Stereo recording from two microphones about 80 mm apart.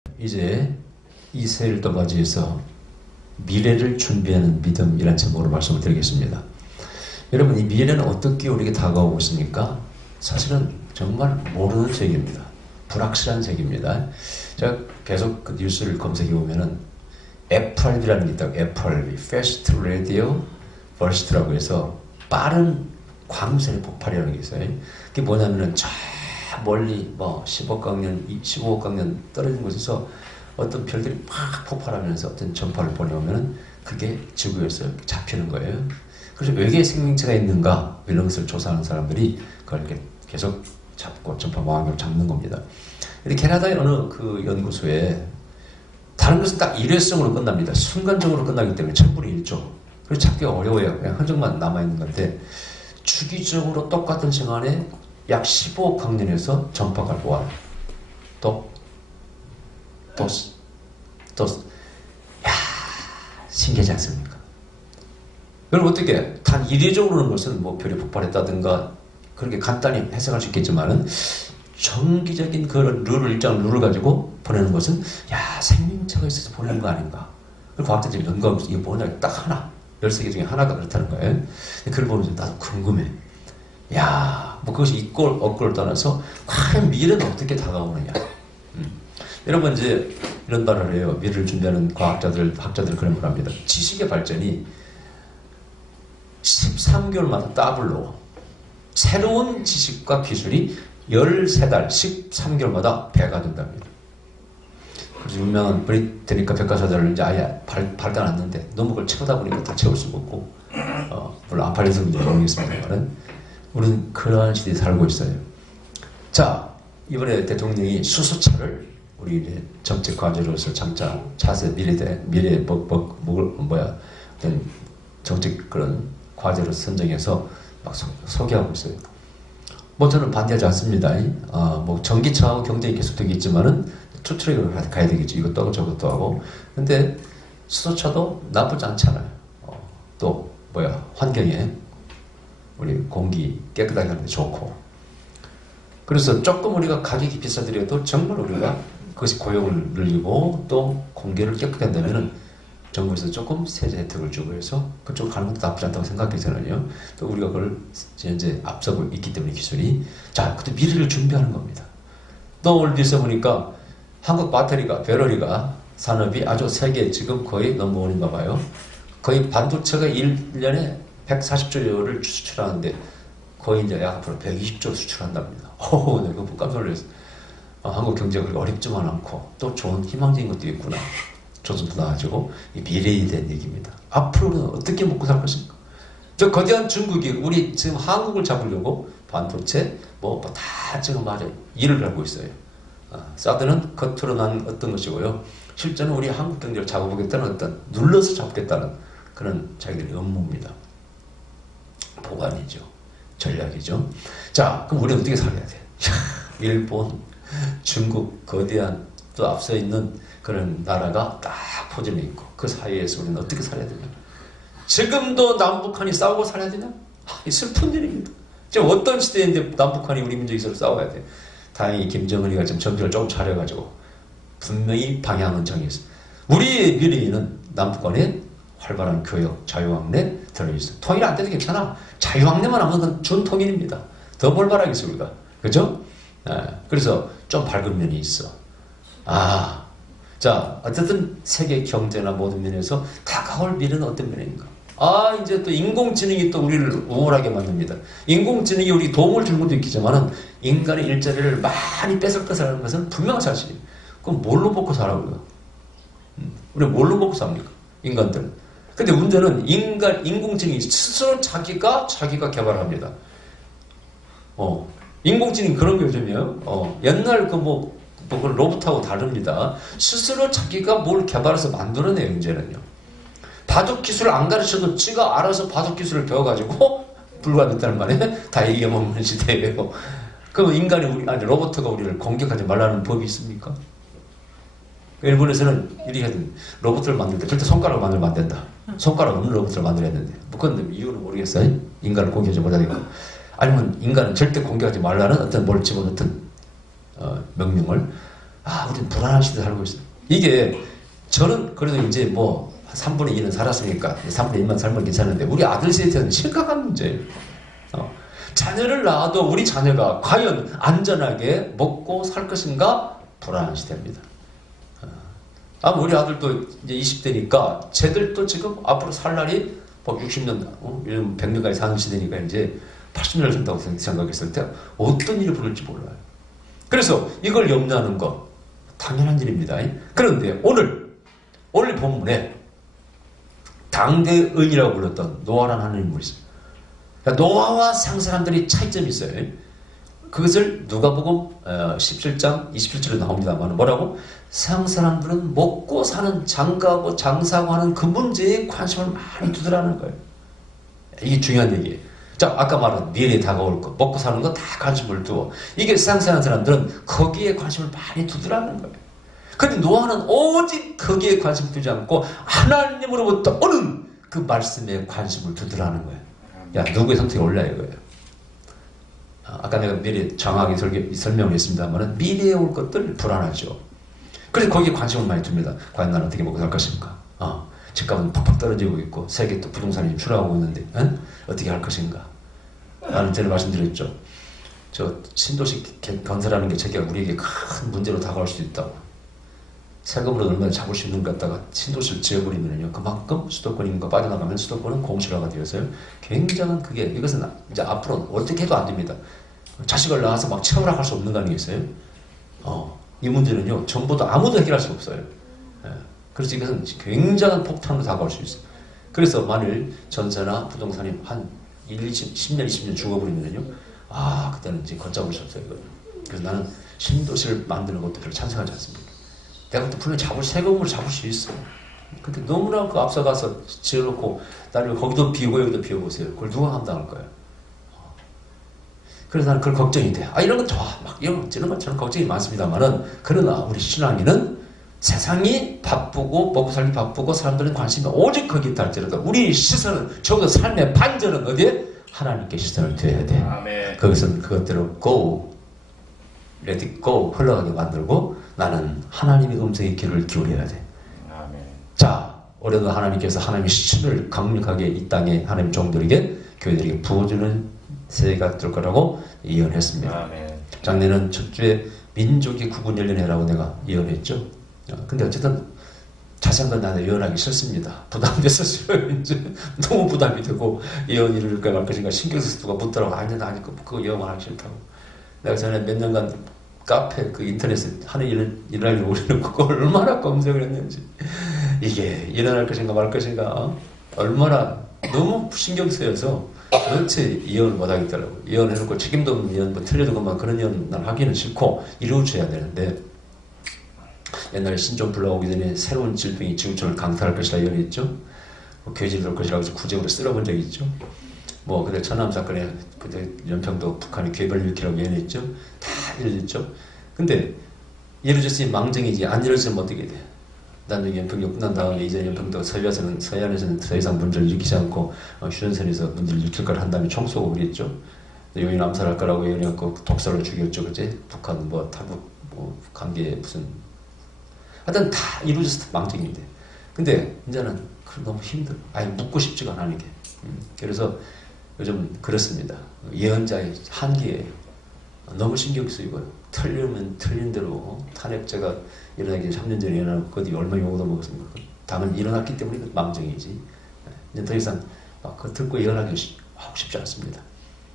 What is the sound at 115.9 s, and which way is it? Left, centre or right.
Clicking, centre.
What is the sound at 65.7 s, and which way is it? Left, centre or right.
A man's voice, centre.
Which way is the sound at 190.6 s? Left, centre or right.
Centre.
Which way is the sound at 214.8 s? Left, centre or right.
Centre.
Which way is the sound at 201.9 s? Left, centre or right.
Centre.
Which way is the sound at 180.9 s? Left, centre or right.
Centre.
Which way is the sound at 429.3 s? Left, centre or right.
Centre.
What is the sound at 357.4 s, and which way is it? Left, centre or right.
Speech, centre.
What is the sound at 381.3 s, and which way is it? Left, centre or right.
Speech, centre.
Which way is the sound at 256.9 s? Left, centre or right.
Centre.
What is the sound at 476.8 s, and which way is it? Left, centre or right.
Speech, centre.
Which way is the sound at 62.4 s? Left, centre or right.
Centre.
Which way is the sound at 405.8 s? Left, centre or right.
Centre.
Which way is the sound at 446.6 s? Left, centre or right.
Centre.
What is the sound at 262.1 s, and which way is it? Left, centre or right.
A man's voice, centre.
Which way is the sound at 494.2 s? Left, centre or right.
Centre.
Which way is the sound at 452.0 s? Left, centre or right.
Centre.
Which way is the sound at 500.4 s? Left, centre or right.
Centre.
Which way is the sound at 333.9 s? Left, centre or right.
Centre.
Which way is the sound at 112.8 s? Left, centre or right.
Centre.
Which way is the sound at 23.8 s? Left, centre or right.
Centre.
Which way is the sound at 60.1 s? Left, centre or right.
Centre.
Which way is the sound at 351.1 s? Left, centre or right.
Centre.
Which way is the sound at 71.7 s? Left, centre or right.
Centre.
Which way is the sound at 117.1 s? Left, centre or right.
Centre.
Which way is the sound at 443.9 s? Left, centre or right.
Centre.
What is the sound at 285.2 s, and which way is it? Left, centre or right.
A man's voice, centre.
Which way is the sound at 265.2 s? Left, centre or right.
Centre.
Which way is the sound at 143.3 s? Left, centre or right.
Centre.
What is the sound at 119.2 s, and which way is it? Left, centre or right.
Speech, centre.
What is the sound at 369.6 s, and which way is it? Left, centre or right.
A man's voice, centre.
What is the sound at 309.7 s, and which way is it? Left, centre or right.
A man's voice, centre.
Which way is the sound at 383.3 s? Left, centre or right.
Centre.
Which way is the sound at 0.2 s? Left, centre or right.
Centre.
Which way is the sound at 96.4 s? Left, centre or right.
Centre.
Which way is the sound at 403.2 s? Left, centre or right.
Centre.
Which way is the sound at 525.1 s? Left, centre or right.
Centre.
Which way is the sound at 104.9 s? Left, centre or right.
Centre.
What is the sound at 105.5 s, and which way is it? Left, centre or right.
Speech, centre.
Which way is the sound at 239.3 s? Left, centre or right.
Centre.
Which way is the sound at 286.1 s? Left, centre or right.
Centre.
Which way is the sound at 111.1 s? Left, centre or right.
Centre.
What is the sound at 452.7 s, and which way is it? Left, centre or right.
Speech, centre.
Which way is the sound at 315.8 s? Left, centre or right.
Centre.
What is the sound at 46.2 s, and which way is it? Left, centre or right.
Speech, centre.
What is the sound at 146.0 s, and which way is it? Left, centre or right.
Speech, centre.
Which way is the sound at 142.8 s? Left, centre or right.
Centre.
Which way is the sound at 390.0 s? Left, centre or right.
Centre.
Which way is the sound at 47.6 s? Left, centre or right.
Centre.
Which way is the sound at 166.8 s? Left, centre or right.
Centre.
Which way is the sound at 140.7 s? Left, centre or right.
Centre.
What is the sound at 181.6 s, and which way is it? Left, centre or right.
A man's voice, centre.